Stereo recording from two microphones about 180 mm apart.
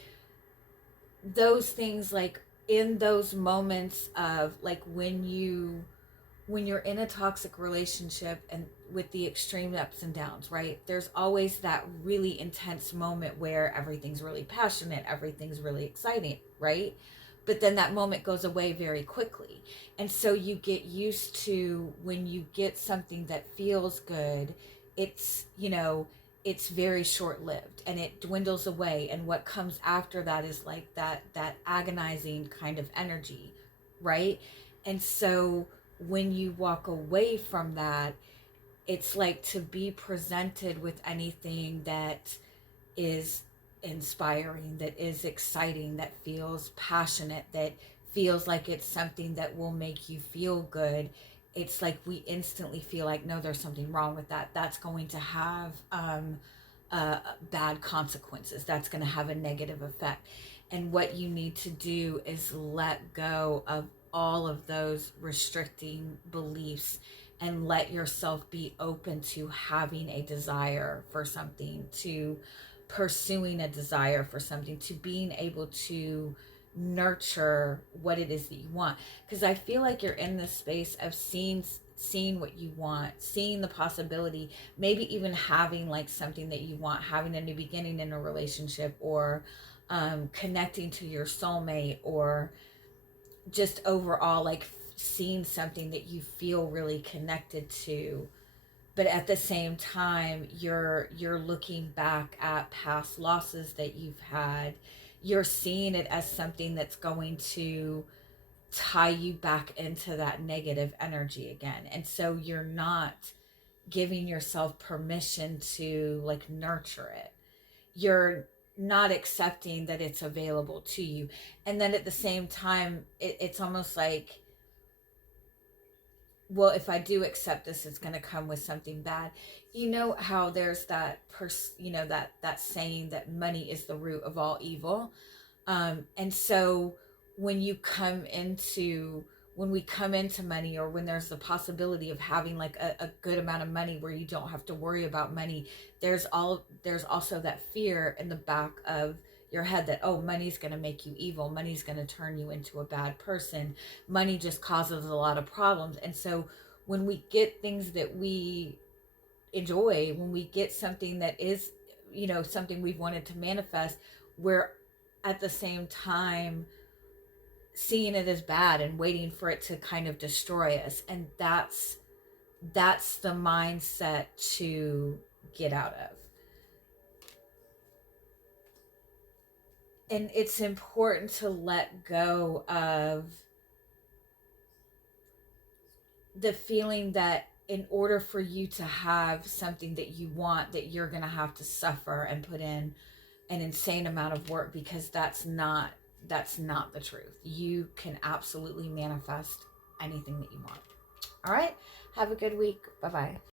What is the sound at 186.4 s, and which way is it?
Speech, 20° right (ahead or behind).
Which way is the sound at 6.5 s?
20° right (ahead or behind).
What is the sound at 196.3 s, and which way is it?
Speech, 25° right (ahead or behind).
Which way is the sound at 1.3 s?
20° right (ahead or behind).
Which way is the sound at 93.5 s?
20° right (ahead or behind).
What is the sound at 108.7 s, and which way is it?
A woman's voice, 25° right (ahead or behind).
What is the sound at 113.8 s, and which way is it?
Speech, 25° right (ahead or behind).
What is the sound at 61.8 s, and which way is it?
Speech, 25° right (ahead or behind).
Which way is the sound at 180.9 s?
20° right (ahead or behind).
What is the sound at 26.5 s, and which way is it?
Speech, 20° right (ahead or behind).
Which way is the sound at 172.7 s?
20° right (ahead or behind).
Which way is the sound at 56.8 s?
20° right (ahead or behind).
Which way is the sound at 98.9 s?
25° right (ahead or behind).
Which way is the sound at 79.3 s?
25° right (ahead or behind).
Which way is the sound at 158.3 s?
20° right (ahead or behind).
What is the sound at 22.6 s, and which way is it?
Speech, 25° right (ahead or behind).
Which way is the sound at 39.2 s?
20° right (ahead or behind).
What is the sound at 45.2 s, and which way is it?
Speech, 25° right (ahead or behind).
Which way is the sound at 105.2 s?
25° right (ahead or behind).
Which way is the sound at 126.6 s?
20° right (ahead or behind).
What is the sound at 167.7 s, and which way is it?
Speech, 25° right (ahead or behind).